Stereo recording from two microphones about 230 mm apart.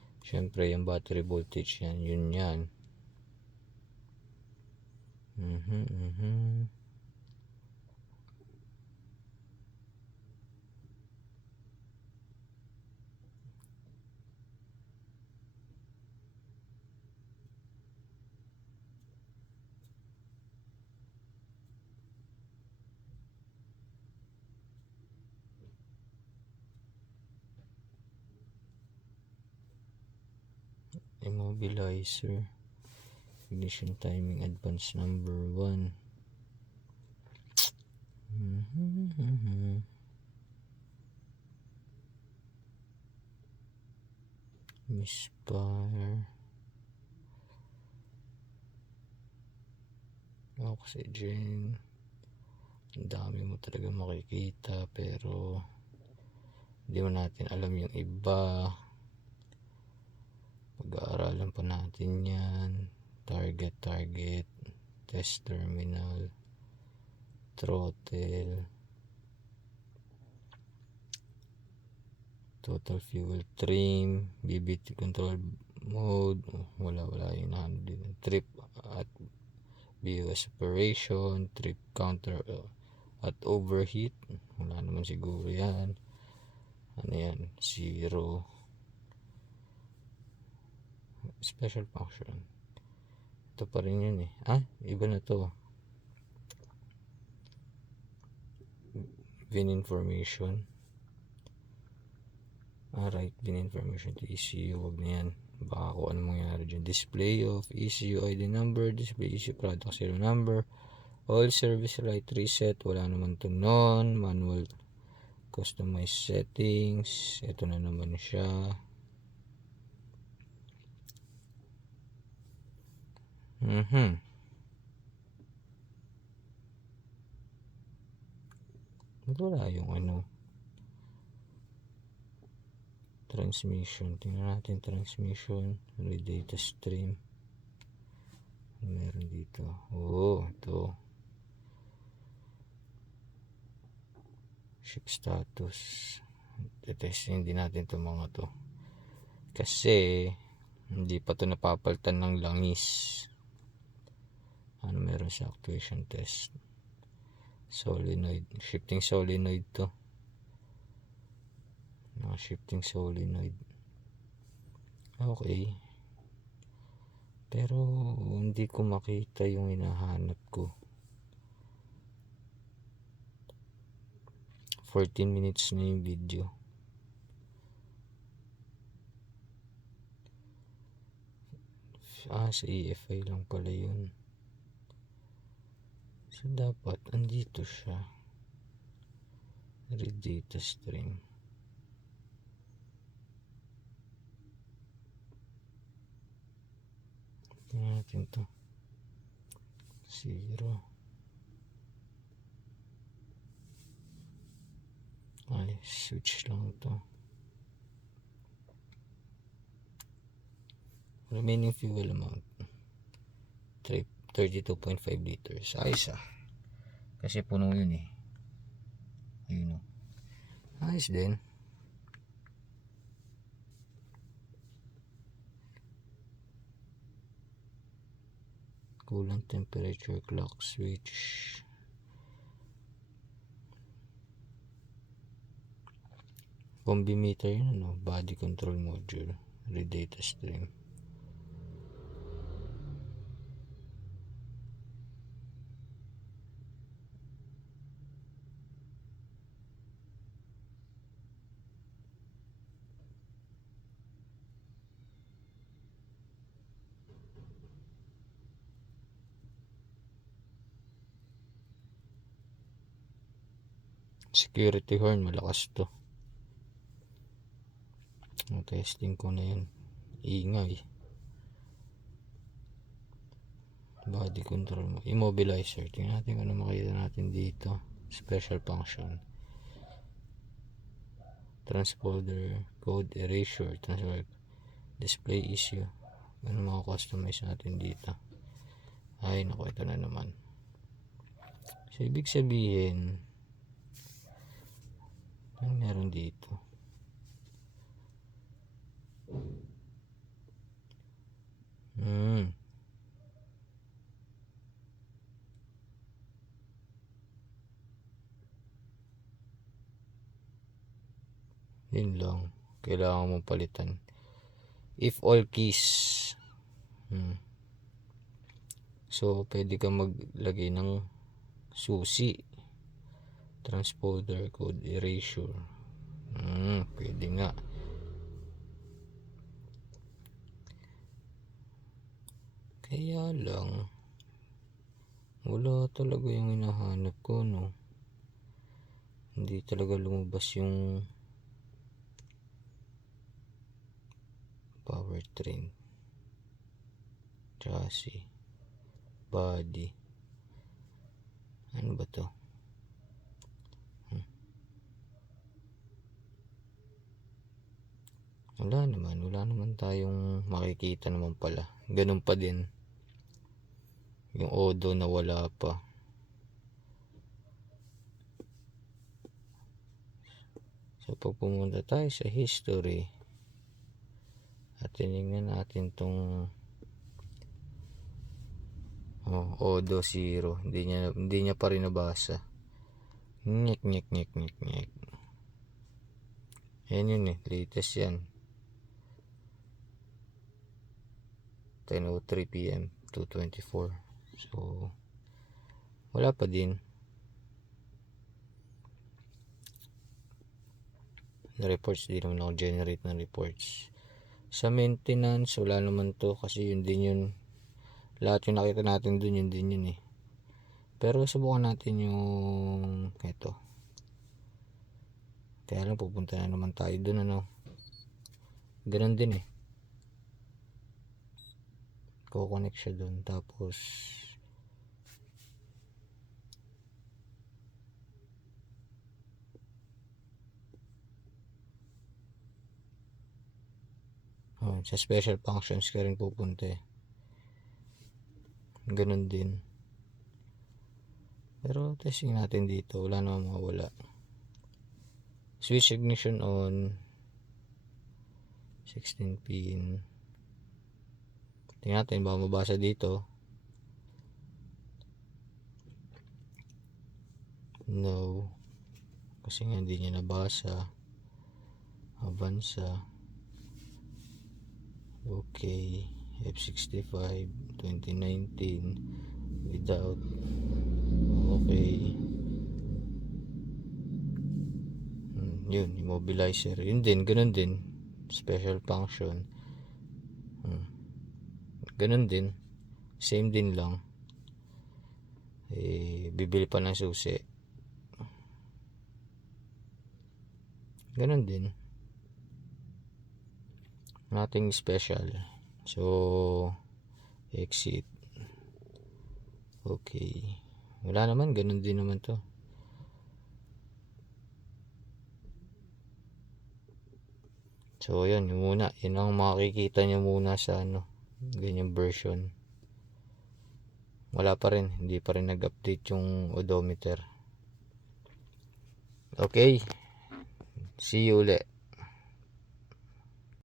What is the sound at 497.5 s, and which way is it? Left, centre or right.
Roaring cats, right.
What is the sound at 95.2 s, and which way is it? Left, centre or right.
Speech, right.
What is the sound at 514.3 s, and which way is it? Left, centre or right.
Speech, right.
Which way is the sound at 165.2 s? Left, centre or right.
Right.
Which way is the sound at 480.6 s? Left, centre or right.
Right.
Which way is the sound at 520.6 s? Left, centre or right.
Centre.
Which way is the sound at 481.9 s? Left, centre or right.
Centre.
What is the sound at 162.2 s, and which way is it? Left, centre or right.
Speech, right.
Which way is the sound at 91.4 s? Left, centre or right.
Right.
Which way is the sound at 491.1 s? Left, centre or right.
Right.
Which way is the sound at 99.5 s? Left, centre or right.
Right.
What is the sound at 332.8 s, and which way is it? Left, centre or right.
Speech, right.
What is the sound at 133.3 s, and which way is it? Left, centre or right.
Speech, right.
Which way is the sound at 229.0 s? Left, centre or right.
Centre.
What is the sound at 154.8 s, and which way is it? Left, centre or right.
Speech, right.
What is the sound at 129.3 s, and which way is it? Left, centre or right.
Speech, right.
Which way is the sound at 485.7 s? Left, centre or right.
Right.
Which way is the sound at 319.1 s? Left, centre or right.
Right.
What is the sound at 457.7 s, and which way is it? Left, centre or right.
Speech, right.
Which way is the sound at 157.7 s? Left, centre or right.
Right.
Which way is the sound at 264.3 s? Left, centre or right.
Right.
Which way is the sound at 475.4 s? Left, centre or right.
Right.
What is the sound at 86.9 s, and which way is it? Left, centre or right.
Speech, right.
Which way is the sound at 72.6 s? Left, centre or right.
Right.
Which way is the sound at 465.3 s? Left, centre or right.
Right.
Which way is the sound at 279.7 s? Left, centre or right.
Right.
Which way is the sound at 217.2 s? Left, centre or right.
Centre.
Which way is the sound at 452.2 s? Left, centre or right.
Right.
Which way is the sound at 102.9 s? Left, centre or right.
Right.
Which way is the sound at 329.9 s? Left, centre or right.
Right.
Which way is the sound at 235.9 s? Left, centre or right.
Right.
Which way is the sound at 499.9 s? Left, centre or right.
Right.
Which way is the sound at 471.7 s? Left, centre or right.
Right.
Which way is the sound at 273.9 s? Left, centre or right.
Right.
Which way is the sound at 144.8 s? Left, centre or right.
Right.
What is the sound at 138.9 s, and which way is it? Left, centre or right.
Speech, right.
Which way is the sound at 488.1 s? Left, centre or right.
Right.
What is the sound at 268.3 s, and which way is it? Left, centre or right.
Speech, right.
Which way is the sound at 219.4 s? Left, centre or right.
Centre.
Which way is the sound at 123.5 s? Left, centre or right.
Right.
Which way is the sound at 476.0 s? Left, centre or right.
Right.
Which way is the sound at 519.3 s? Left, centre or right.
Centre.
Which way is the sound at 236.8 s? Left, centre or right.
Right.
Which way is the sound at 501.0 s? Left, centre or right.
Right.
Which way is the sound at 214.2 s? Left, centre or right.
Right.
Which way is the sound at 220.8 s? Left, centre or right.
Centre.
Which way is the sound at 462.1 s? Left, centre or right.
Right.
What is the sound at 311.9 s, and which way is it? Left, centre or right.
Speech, right.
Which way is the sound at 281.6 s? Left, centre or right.
Right.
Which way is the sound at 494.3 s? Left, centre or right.
Right.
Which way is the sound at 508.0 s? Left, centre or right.
Right.